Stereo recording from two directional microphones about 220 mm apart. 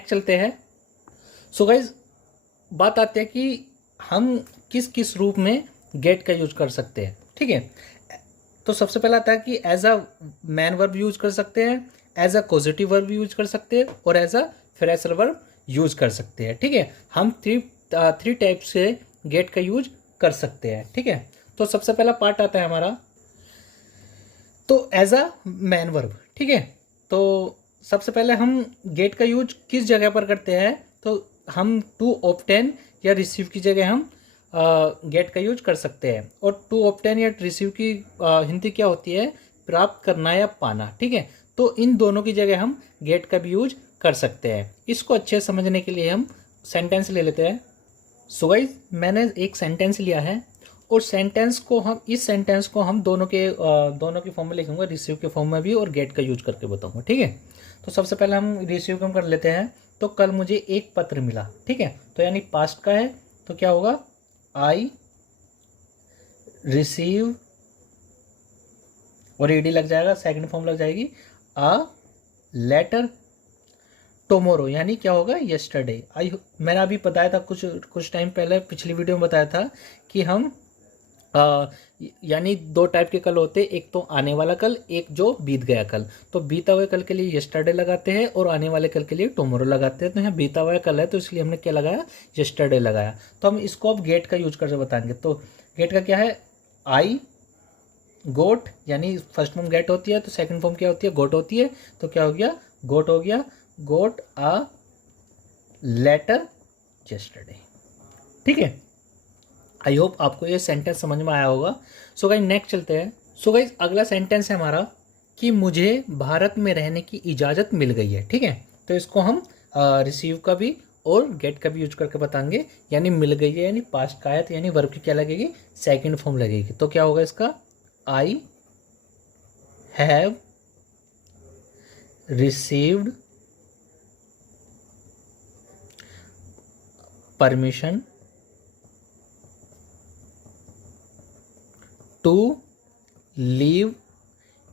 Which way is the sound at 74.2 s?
45° left (ahead or behind).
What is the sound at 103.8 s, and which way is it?
Speech, 45° left (ahead or behind).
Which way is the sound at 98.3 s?
45° left (ahead or behind).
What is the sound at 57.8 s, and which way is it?
Speech, 45° left (ahead or behind).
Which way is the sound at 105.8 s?
45° left (ahead or behind).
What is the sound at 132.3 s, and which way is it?
Speech, 50° left (ahead or behind).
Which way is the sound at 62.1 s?
45° left (ahead or behind).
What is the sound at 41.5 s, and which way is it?
Speech, 45° left (ahead or behind).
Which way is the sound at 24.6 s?
45° left (ahead or behind).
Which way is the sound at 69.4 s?
45° left (ahead or behind).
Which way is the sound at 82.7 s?
35° left (ahead or behind).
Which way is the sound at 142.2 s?
50° left (ahead or behind).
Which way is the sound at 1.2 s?
45° left (ahead or behind).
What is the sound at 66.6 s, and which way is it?
Speech, 45° left (ahead or behind).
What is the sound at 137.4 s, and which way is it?
Speech, 50° left (ahead or behind).